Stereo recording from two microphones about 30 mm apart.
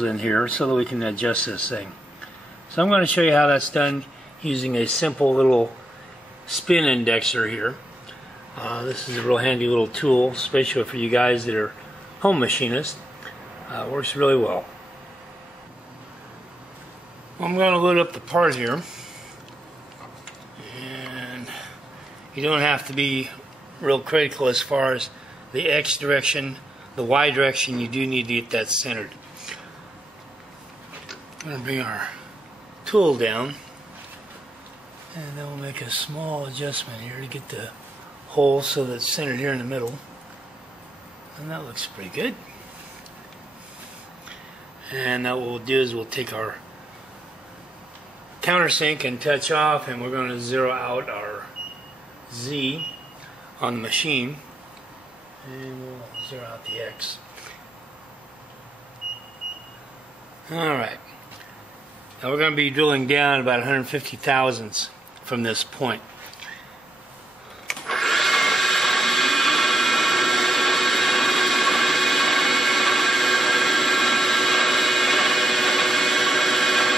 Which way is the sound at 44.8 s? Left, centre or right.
Right.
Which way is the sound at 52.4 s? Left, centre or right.
Centre.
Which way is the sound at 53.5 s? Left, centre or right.
Right.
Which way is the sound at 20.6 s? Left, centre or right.
Centre.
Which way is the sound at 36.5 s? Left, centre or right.
Right.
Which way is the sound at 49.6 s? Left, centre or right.
Right.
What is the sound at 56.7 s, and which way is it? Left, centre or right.
Speech, right.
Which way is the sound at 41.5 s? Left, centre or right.
Right.